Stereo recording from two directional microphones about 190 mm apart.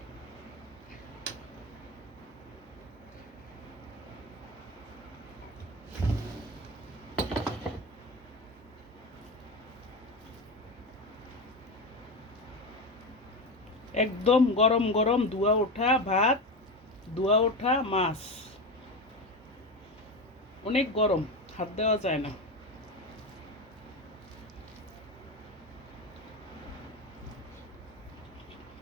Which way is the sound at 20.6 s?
30° left (ahead or behind).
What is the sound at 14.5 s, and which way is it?
Speech, 30° left (ahead or behind).